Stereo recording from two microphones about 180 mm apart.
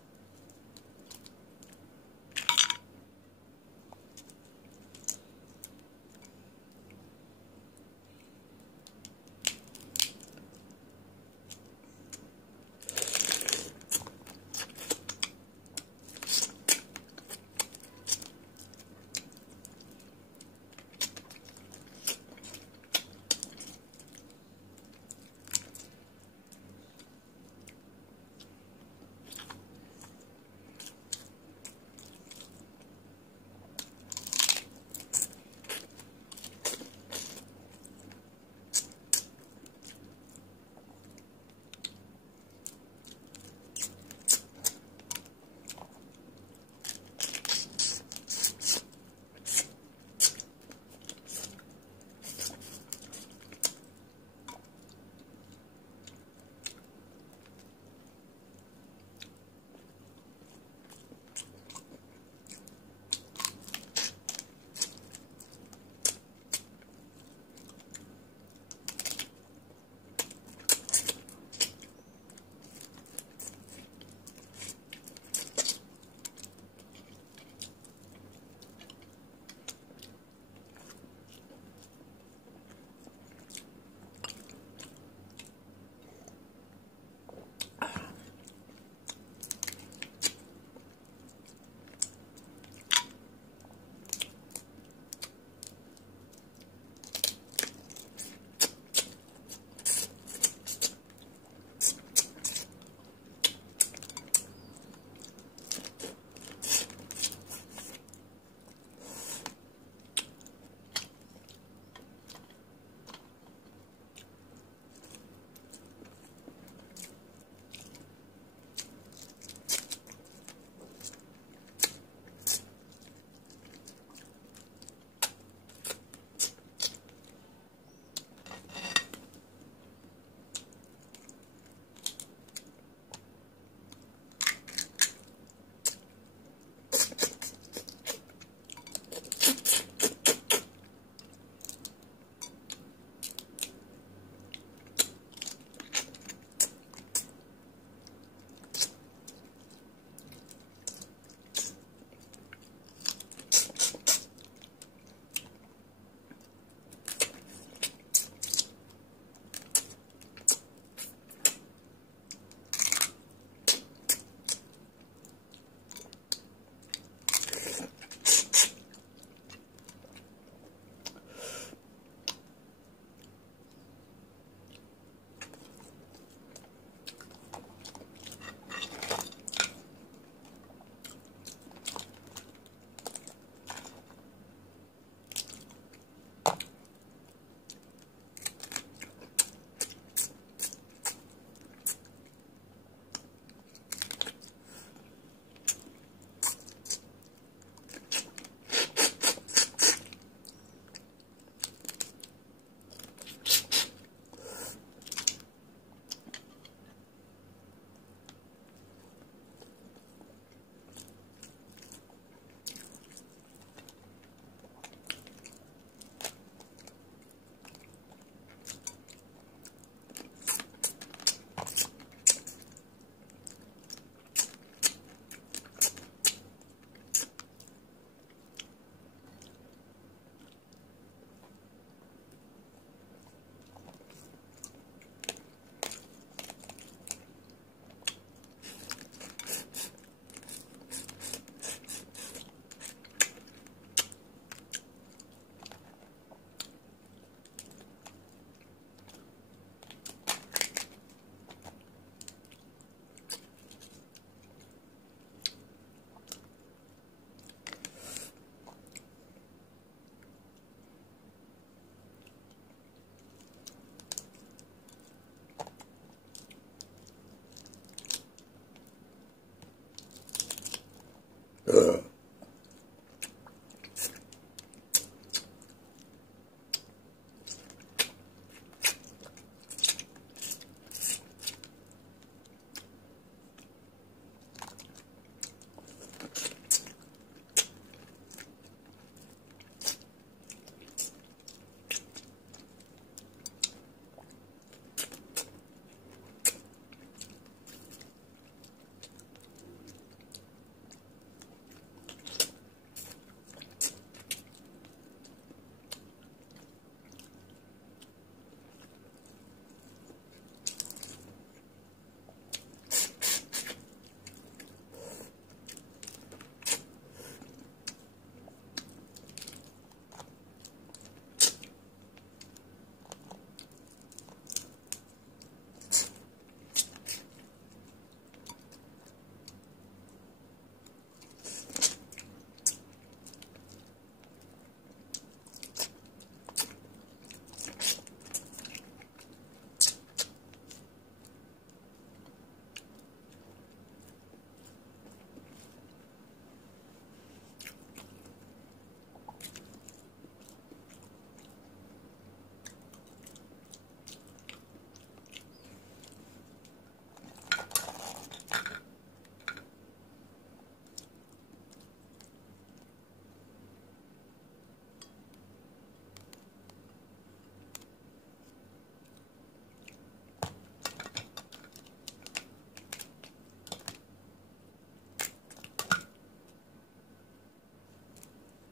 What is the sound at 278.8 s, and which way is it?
Biting, 10° left (ahead or behind).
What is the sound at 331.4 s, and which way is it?
Biting, 15° left (ahead or behind).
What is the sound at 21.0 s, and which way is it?
Rodents, 10° left (ahead or behind).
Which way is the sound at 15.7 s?
10° left (ahead or behind).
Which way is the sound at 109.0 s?
10° left (ahead or behind).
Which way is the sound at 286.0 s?
10° left (ahead or behind).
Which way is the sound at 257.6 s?
45° left (ahead or behind).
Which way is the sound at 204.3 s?
15° left (ahead or behind).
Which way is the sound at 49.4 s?
10° left (ahead or behind).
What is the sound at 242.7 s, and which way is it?
Gears, 10° left (ahead or behind).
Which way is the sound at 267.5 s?
10° left (ahead or behind).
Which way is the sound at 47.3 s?
15° left (ahead or behind).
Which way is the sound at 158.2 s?
15° left (ahead or behind).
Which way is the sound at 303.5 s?
10° left (ahead or behind).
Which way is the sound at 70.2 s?
15° left (ahead or behind).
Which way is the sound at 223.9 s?
10° left (ahead or behind).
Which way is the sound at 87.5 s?
10° left (ahead or behind).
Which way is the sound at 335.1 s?
15° left (ahead or behind).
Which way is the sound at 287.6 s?
15° left (ahead or behind).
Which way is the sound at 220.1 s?
10° left (ahead or behind).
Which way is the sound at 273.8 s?
15° left (ahead or behind).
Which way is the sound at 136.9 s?
15° left (ahead or behind).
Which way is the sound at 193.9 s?
15° left (ahead or behind).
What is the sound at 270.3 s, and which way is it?
Crumpling, 15° left (ahead or behind).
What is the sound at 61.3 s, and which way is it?
Biting, 15° left (ahead or behind).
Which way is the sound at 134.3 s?
15° left (ahead or behind).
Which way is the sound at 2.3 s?
45° left (ahead or behind).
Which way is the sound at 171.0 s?
5° left (ahead or behind).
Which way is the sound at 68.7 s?
10° left (ahead or behind).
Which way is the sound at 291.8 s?
10° left (ahead or behind).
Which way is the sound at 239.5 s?
15° left (ahead or behind).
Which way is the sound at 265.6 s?
15° left (ahead or behind).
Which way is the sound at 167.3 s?
10° left (ahead or behind).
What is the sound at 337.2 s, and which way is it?
Biting, 15° left (ahead or behind).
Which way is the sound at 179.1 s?
15° left (ahead or behind).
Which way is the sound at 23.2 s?
10° left (ahead or behind).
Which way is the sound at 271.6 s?
15° left (ahead or behind).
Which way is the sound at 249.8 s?
10° left (ahead or behind).